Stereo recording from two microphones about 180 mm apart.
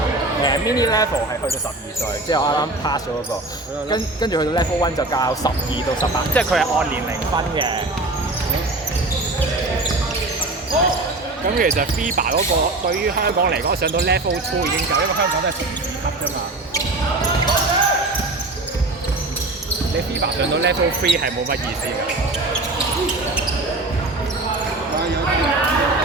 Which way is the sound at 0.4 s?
20° left (ahead or behind).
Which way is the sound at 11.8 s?
50° right (ahead or behind).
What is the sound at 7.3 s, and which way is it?
Speech, 25° right (ahead or behind).